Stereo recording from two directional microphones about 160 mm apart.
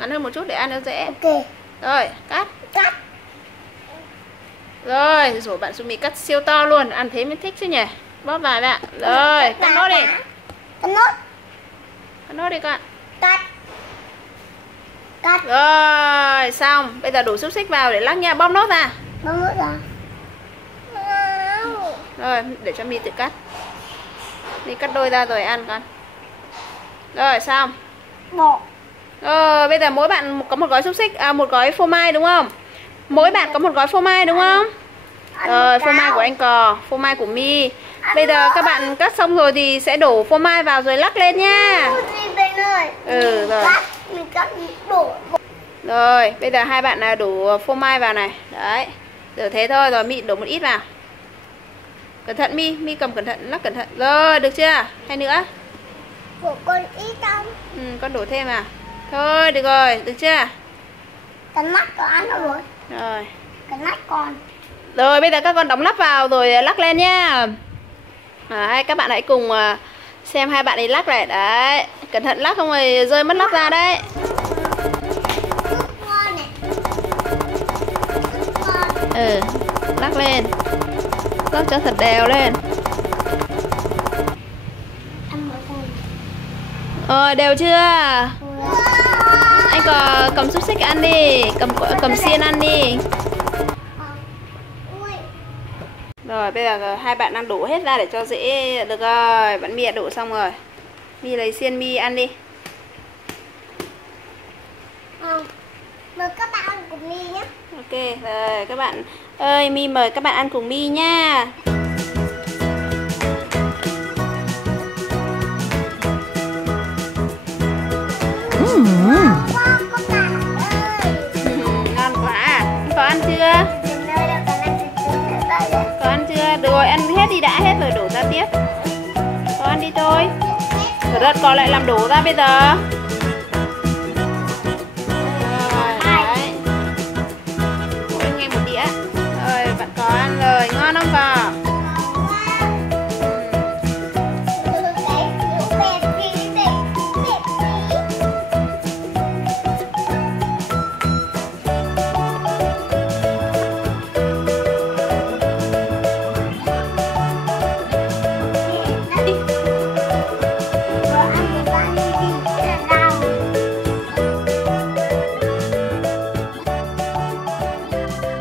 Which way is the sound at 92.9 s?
Centre (ahead or behind).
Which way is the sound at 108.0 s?
10° right (ahead or behind).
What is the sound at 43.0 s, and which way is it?
A child's voice, 5° right (ahead or behind).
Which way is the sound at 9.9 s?
35° left (ahead or behind).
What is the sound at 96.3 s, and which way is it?
Speech, 5° right (ahead or behind).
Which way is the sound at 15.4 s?
5° right (ahead or behind).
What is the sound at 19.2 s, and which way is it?
A child's voice, 30° left (ahead or behind).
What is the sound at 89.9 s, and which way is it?
Speech, 10° right (ahead or behind).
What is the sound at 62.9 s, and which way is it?
A woman's voice, centre (ahead or behind).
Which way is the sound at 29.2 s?
10° right (ahead or behind).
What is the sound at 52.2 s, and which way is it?
A woman's voice, centre (ahead or behind).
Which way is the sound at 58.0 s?
Centre (ahead or behind).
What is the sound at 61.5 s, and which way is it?
A child's voice, 30° left (ahead or behind).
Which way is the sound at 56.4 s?
20° right (ahead or behind).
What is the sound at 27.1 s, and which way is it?
A woman's voice, 5° right (ahead or behind).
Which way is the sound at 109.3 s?
10° right (ahead or behind).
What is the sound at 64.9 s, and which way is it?
A woman's voice, 5° right (ahead or behind).